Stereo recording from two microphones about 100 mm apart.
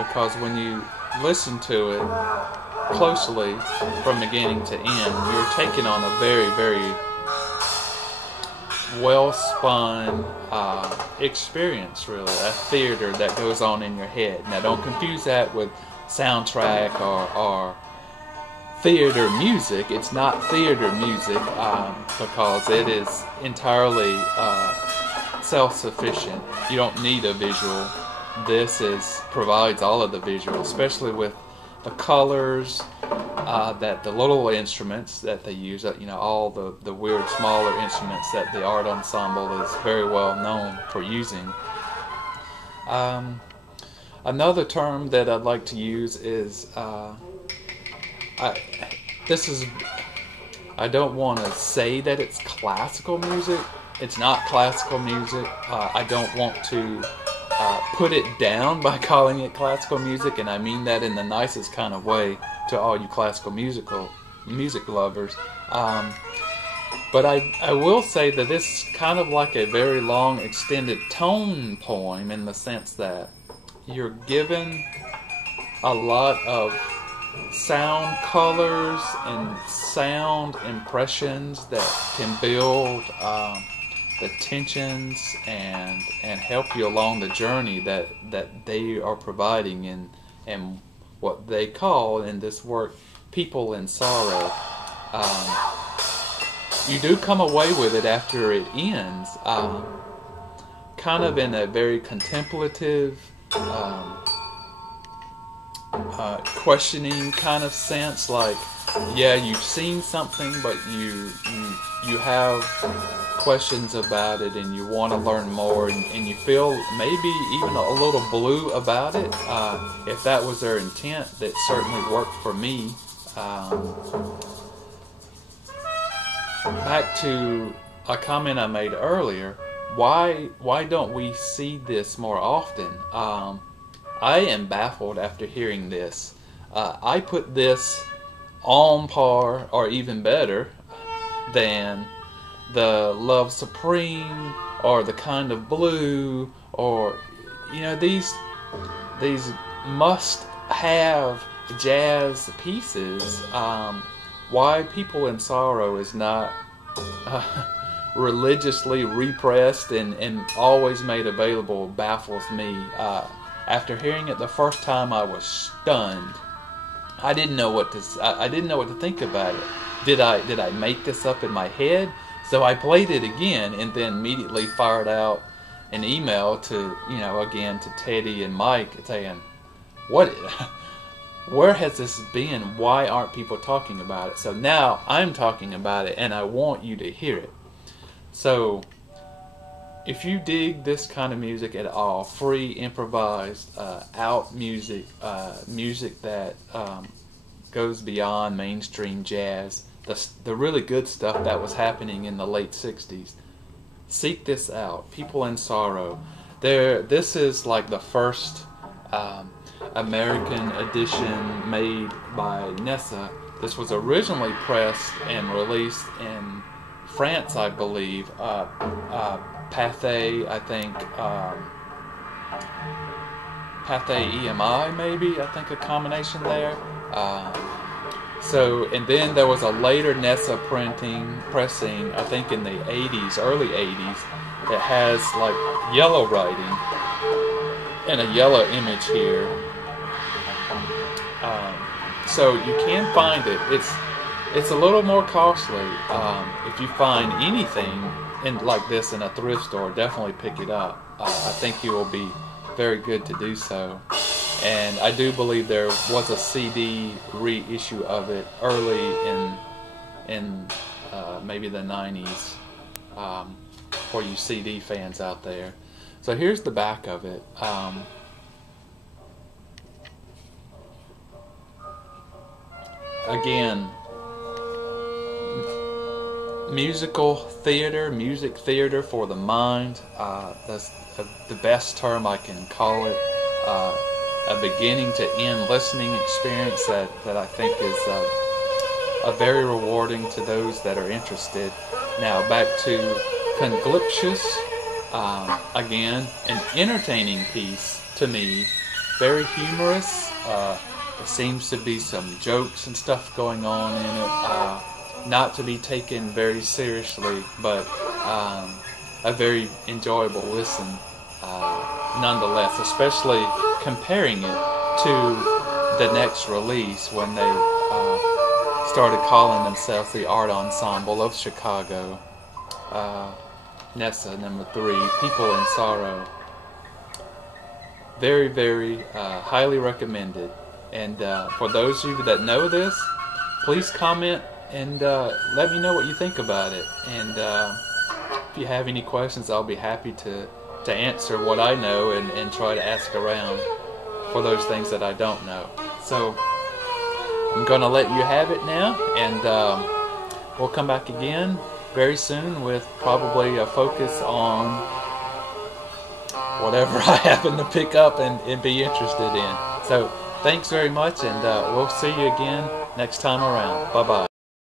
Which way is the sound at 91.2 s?
10° right (ahead or behind).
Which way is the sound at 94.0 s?
20° left (ahead or behind).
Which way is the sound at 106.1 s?
5° right (ahead or behind).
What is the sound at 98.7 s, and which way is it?
Speech, 10° right (ahead or behind).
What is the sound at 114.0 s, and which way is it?
Speech, 15° right (ahead or behind).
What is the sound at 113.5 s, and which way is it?
Speech, 10° right (ahead or behind).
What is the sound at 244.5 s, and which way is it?
Speech, 10° right (ahead or behind).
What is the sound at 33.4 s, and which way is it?
Speech, 10° right (ahead or behind).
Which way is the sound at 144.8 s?
5° right (ahead or behind).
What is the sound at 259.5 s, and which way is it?
Music, 20° left (ahead or behind).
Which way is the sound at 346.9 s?
20° left (ahead or behind).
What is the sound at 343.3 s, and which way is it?
Speech, 15° right (ahead or behind).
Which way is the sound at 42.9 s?
5° right (ahead or behind).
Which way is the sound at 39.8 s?
10° right (ahead or behind).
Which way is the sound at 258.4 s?
20° left (ahead or behind).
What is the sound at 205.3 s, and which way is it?
Speech, 10° right (ahead or behind).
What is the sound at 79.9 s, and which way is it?
Speech, 10° right (ahead or behind).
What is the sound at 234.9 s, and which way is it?
Speech, 15° right (ahead or behind).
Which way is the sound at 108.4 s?
20° left (ahead or behind).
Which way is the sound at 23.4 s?
10° right (ahead or behind).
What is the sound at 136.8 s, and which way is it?
Speech, 5° right (ahead or behind).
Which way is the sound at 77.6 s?
10° right (ahead or behind).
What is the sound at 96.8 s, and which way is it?
Speech, 15° right (ahead or behind).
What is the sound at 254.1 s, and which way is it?
Music, 20° left (ahead or behind).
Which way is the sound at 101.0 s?
5° right (ahead or behind).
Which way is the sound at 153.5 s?
15° right (ahead or behind).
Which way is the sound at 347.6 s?
5° right (ahead or behind).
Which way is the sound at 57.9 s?
10° right (ahead or behind).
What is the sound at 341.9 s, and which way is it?
Music, 15° right (ahead or behind).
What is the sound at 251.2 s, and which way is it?
Music, 25° left (ahead or behind).